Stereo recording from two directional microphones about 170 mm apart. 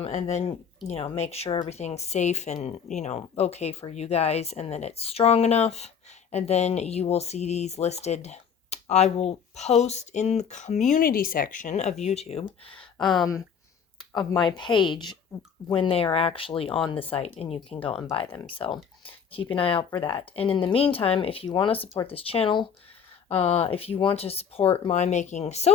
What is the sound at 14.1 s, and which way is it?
Speech, 25° left (ahead or behind).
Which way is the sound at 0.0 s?
40° left (ahead or behind).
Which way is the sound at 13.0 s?
Centre (ahead or behind).